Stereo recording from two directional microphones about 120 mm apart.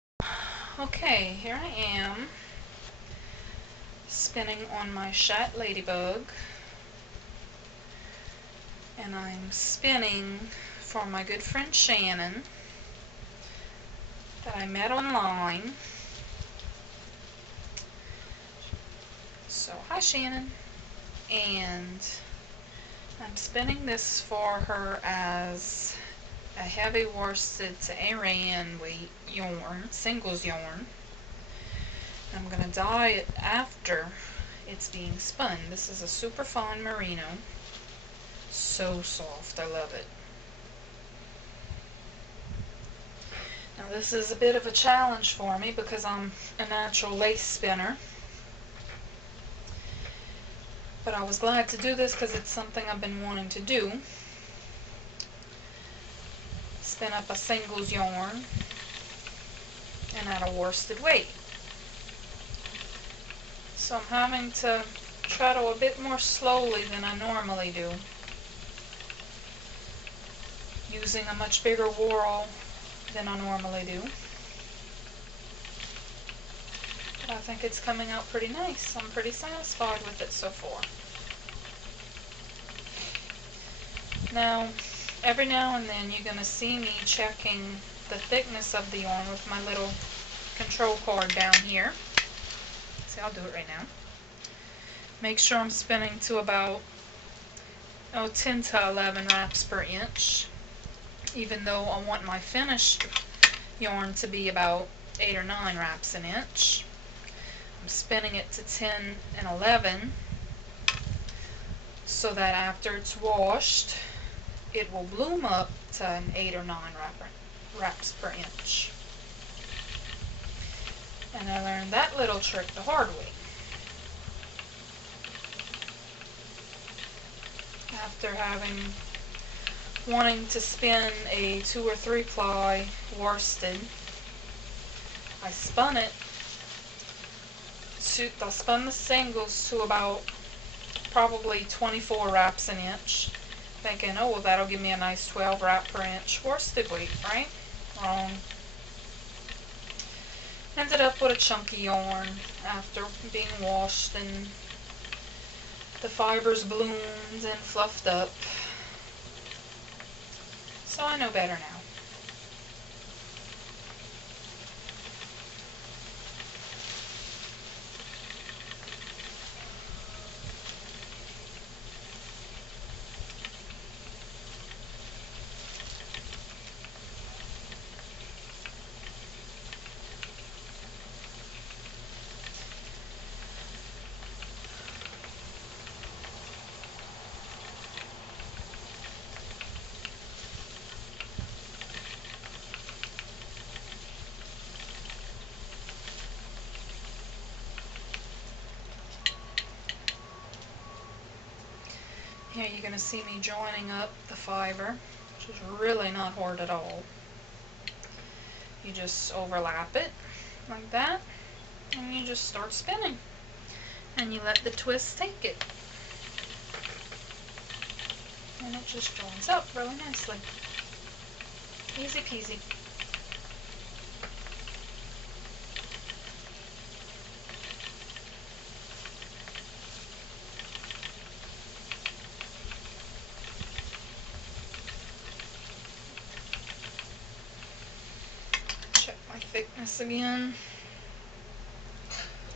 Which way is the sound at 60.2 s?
Centre (ahead or behind).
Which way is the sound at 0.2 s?
15° right (ahead or behind).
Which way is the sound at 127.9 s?
15° right (ahead or behind).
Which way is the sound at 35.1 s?
15° right (ahead or behind).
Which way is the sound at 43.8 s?
10° right (ahead or behind).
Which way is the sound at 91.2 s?
5° right (ahead or behind).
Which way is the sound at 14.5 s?
15° right (ahead or behind).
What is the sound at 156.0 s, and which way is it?
Speech, 15° right (ahead or behind).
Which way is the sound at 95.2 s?
15° right (ahead or behind).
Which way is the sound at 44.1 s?
15° right (ahead or behind).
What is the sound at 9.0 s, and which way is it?
A woman's voice, 15° right (ahead or behind).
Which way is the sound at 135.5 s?
15° right (ahead or behind).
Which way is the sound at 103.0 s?
5° right (ahead or behind).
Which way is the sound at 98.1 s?
15° right (ahead or behind).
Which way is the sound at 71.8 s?
5° right (ahead or behind).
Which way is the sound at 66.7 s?
15° right (ahead or behind).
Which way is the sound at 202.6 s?
15° right (ahead or behind).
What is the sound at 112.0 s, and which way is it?
A woman's voice, 20° right (ahead or behind).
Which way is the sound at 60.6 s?
20° right (ahead or behind).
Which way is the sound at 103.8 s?
15° right (ahead or behind).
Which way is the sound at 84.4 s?
15° right (ahead or behind).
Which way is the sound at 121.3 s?
15° right (ahead or behind).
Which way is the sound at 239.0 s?
15° right (ahead or behind).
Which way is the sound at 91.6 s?
15° right (ahead or behind).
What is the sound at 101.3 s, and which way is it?
A woman's voice, 15° right (ahead or behind).